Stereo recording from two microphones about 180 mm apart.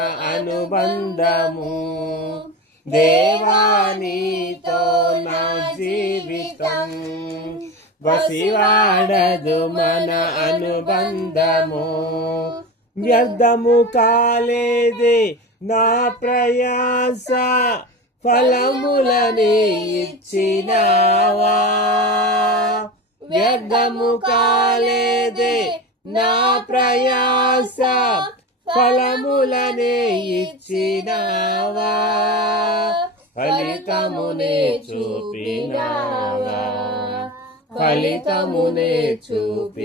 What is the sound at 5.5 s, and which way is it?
Music, 60° left (ahead or behind).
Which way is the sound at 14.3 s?
65° left (ahead or behind).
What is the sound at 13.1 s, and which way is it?
Child singing, 65° left (ahead or behind).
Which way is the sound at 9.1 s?
60° left (ahead or behind).